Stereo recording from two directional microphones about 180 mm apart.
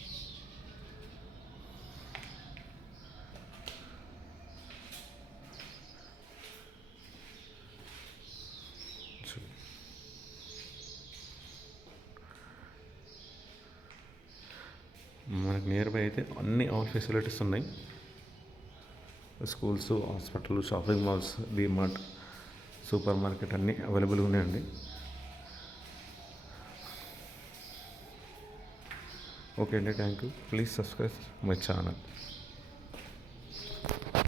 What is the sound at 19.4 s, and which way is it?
Speech, 25° left (ahead or behind).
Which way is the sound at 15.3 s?
Centre (ahead or behind).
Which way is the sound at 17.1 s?
5° left (ahead or behind).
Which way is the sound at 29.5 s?
5° left (ahead or behind).